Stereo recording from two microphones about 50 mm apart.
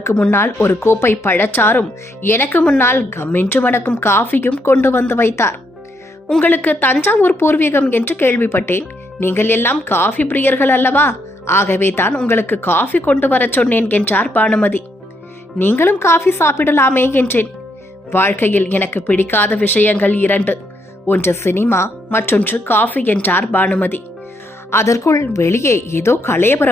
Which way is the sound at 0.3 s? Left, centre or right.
Left.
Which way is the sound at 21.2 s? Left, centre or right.
Left.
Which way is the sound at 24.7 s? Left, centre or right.
Left.